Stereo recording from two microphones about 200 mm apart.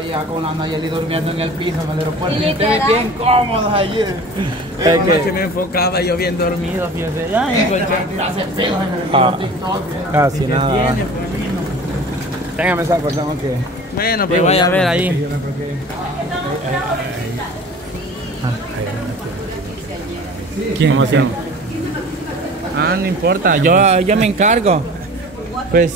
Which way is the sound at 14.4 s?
30° left (ahead or behind).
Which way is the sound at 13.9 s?
50° left (ahead or behind).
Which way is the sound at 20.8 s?
70° right (ahead or behind).